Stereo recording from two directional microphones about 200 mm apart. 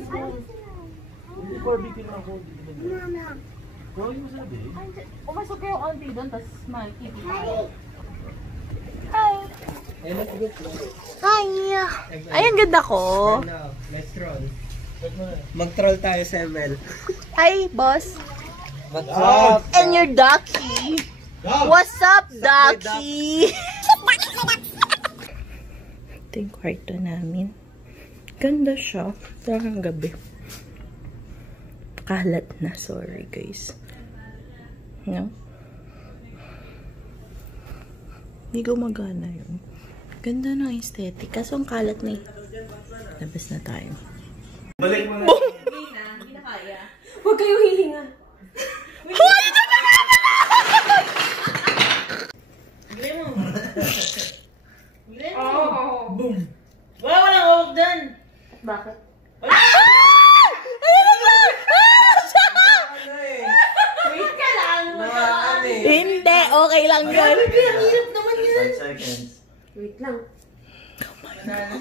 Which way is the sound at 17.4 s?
10° right (ahead or behind).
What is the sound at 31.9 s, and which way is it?
Speech, 10° right (ahead or behind).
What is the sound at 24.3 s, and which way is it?
Turkey, 20° left (ahead or behind).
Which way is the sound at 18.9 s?
15° left (ahead or behind).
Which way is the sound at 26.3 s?
5° right (ahead or behind).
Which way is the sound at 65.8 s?
25° left (ahead or behind).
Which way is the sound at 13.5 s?
35° left (ahead or behind).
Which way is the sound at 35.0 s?
10° right (ahead or behind).